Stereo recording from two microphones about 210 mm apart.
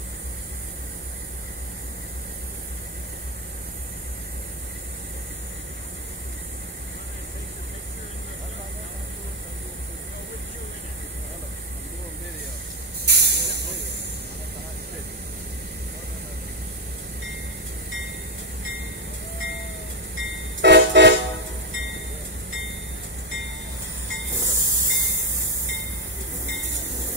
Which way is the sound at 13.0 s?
50° right (ahead or behind).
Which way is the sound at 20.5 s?
55° right (ahead or behind).